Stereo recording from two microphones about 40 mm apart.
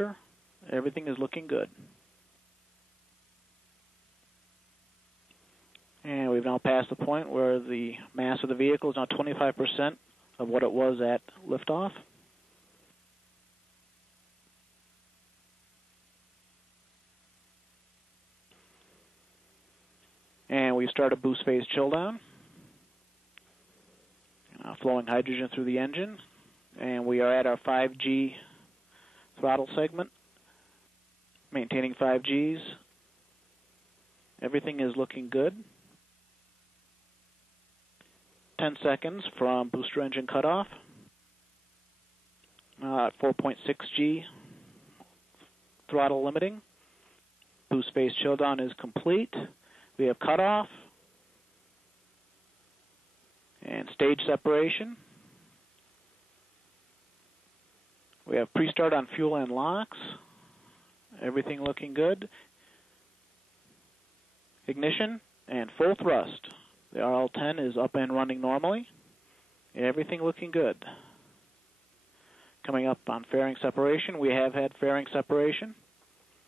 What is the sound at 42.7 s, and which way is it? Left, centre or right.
Speech, centre.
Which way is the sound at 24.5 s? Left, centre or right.
Centre.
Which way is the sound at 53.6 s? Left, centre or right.
Centre.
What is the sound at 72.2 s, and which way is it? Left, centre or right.
Speech, centre.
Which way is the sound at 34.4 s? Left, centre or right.
Centre.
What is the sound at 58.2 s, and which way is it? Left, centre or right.
Speech, centre.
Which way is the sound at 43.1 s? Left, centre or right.
Centre.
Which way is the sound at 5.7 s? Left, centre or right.
Centre.